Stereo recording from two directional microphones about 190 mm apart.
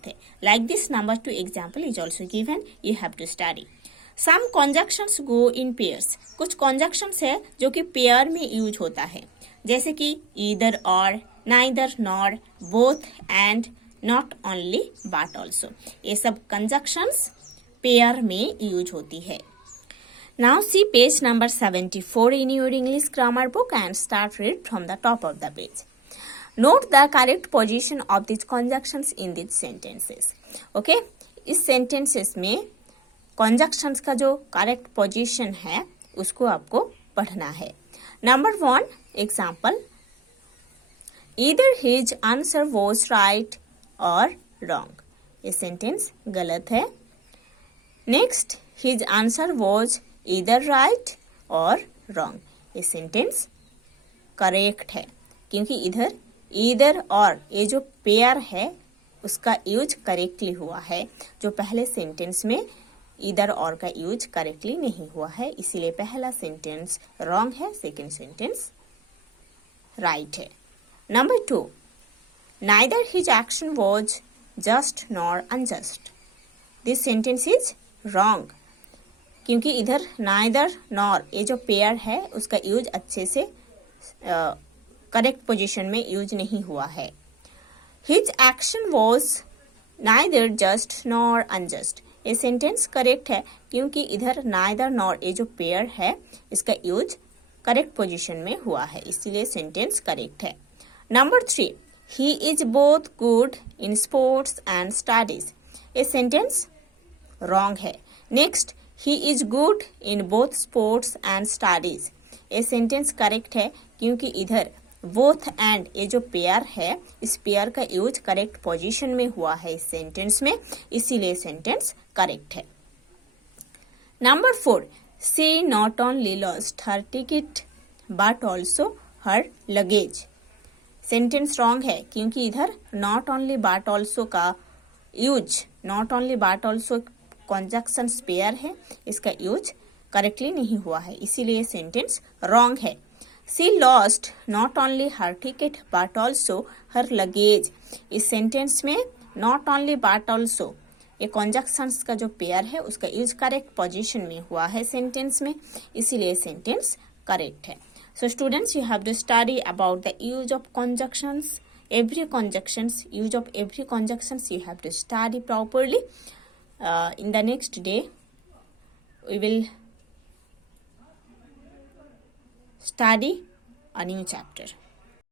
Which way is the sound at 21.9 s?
25° right (ahead or behind).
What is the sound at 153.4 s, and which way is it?
A woman's voice, 20° right (ahead or behind).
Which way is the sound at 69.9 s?
20° right (ahead or behind).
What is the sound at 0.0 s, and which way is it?
Speech, 30° right (ahead or behind).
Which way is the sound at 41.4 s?
20° right (ahead or behind).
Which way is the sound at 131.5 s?
20° right (ahead or behind).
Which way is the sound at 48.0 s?
20° right (ahead or behind).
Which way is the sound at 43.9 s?
15° right (ahead or behind).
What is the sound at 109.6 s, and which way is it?
Speech, 15° right (ahead or behind).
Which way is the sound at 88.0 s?
20° right (ahead or behind).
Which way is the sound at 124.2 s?
20° right (ahead or behind).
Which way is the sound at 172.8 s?
25° right (ahead or behind).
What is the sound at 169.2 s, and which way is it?
Speech, 25° right (ahead or behind).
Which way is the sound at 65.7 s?
20° right (ahead or behind).